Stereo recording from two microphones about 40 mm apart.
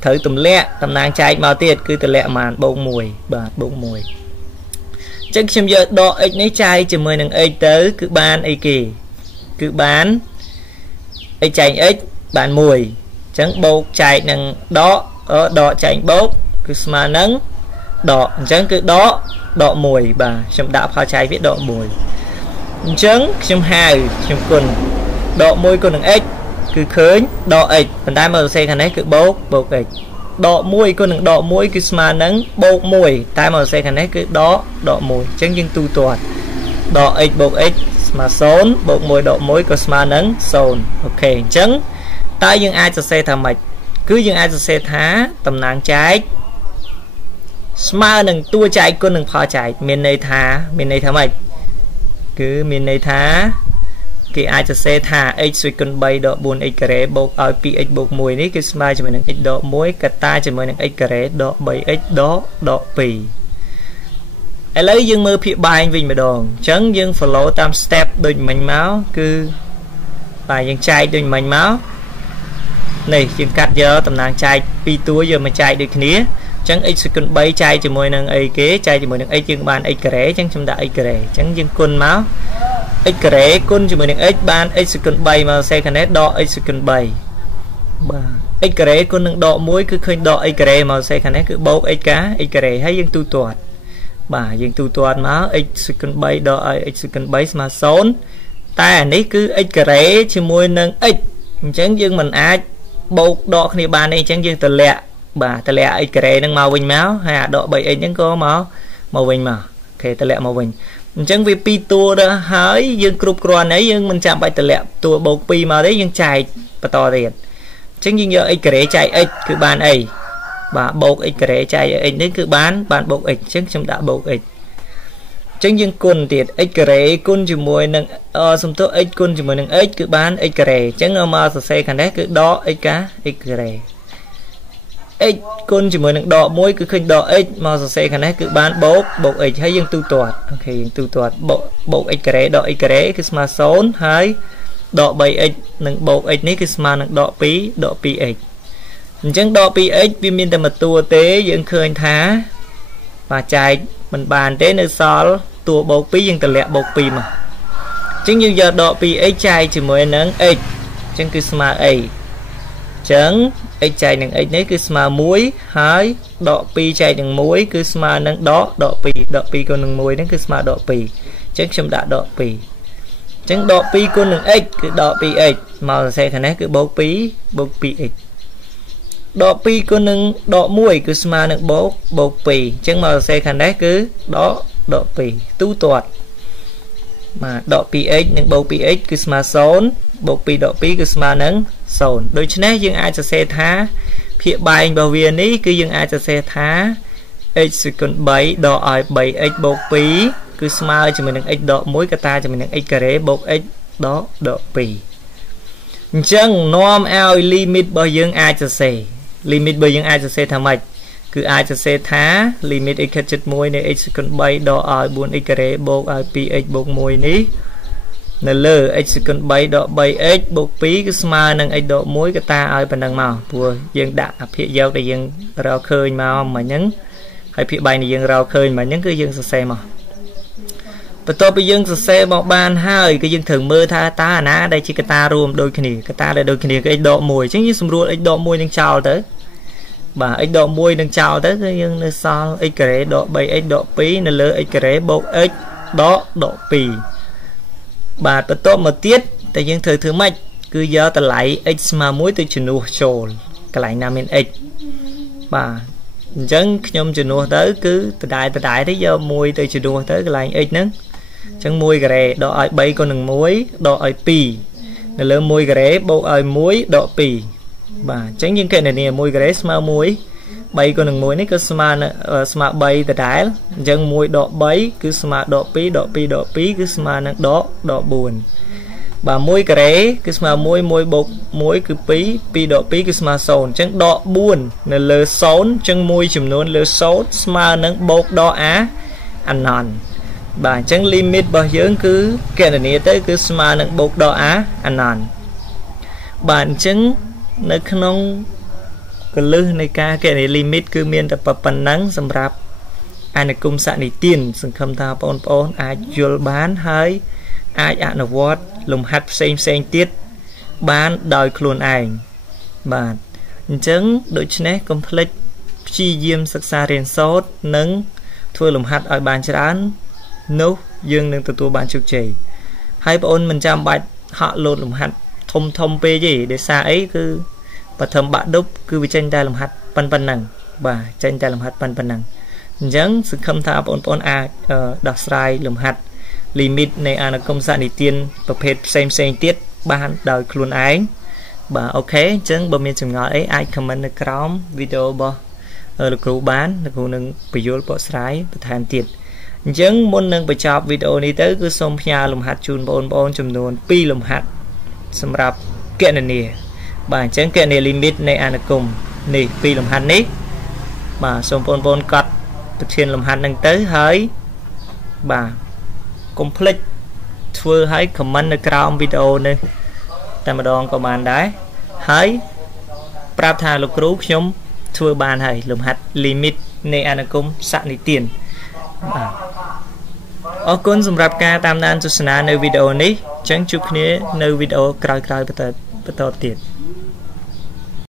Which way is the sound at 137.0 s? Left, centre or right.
Right.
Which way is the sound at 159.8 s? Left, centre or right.
Right.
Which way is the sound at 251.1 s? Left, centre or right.
Centre.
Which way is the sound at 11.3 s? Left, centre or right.
Right.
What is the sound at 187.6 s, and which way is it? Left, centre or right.
Speech, right.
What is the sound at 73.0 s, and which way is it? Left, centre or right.
Speech, centre.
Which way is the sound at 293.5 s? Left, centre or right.
Right.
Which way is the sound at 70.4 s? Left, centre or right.
Centre.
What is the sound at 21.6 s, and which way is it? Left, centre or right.
Speech, right.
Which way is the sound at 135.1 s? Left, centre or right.
Right.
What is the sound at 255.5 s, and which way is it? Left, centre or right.
Speech, right.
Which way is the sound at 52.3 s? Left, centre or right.
Centre.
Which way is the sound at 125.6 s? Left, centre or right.
Right.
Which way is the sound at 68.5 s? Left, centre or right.
Right.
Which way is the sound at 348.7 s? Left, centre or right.
Centre.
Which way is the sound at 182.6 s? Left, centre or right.
Right.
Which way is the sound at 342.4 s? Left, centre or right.
Centre.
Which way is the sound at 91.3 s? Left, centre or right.
Right.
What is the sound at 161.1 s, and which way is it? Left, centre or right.
Speech, right.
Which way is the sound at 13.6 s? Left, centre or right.
Right.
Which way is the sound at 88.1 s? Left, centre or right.
Right.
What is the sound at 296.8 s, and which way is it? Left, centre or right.
Speech, centre.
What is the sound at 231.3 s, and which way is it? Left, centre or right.
Speech, centre.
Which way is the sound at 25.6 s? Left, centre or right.
Right.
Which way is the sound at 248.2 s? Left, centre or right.
Centre.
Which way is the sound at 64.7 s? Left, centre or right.
Centre.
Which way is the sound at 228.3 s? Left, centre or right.
Right.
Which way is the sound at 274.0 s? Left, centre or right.
Right.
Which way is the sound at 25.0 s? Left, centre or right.
Centre.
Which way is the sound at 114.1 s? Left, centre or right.
Right.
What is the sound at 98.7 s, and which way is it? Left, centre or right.
Speech, centre.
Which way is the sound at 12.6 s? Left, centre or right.
Right.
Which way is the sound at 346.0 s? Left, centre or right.
Centre.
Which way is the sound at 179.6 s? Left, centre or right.
Right.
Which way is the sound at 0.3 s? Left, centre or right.
Right.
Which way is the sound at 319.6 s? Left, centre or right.
Right.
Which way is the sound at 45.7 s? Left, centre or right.
Right.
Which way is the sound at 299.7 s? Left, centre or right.
Centre.